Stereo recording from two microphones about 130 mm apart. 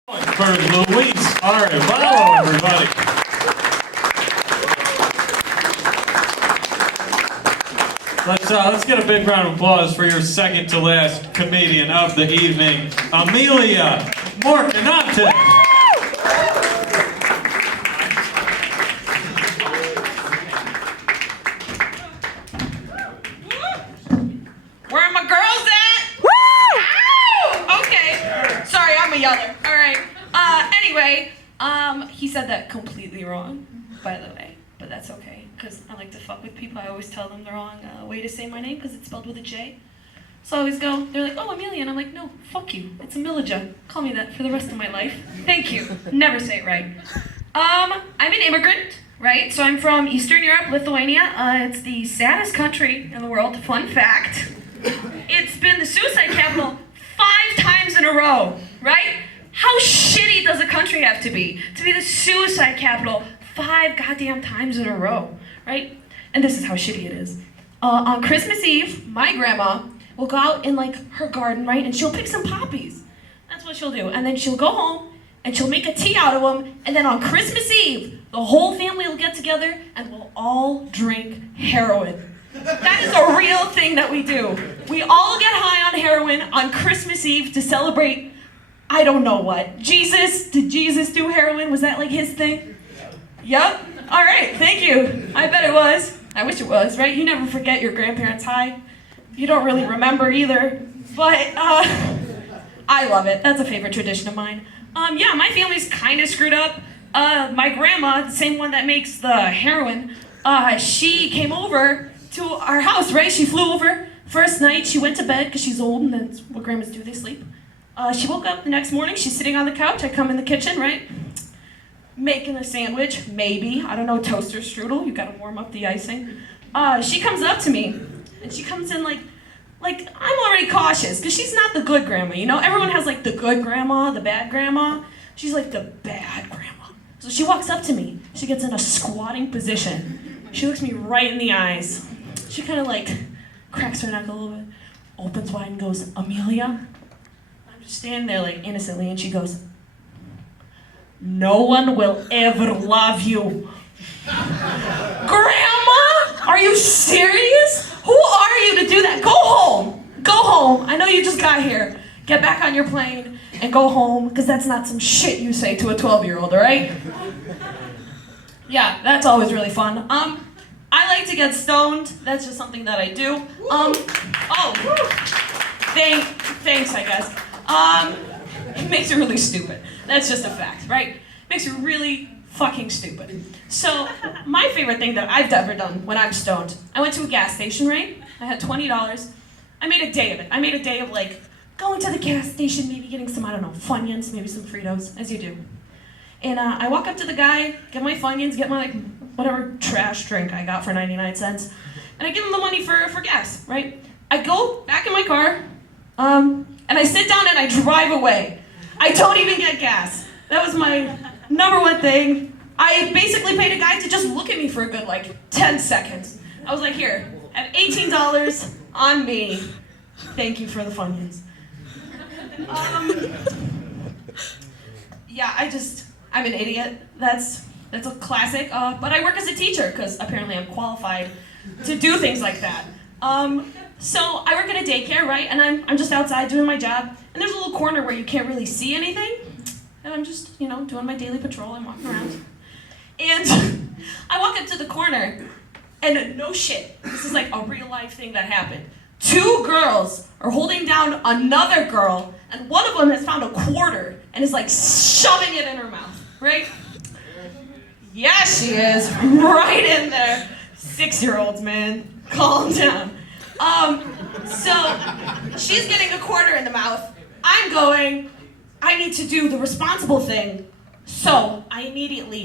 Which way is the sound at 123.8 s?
50° left (ahead or behind).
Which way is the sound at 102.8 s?
50° left (ahead or behind).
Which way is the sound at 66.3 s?
55° left (ahead or behind).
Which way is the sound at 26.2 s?
25° left (ahead or behind).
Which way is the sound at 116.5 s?
35° left (ahead or behind).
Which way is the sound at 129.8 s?
50° left (ahead or behind).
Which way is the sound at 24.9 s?
45° left (ahead or behind).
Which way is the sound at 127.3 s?
45° left (ahead or behind).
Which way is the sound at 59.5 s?
60° left (ahead or behind).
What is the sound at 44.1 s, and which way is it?
A woman's voice, 50° left (ahead or behind).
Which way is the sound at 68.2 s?
55° left (ahead or behind).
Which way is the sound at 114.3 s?
50° left (ahead or behind).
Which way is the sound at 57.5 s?
55° left (ahead or behind).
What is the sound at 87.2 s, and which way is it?
A woman's voice, 55° left (ahead or behind).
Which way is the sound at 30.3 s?
50° left (ahead or behind).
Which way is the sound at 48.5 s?
45° left (ahead or behind).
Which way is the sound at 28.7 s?
45° left (ahead or behind).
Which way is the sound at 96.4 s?
50° left (ahead or behind).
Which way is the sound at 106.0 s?
55° left (ahead or behind).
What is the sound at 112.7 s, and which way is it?
A woman's voice, 50° left (ahead or behind).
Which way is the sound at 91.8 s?
55° left (ahead or behind).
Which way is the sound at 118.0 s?
50° left (ahead or behind).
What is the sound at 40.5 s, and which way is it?
A woman's voice, 50° left (ahead or behind).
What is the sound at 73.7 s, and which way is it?
A woman's voice, 60° left (ahead or behind).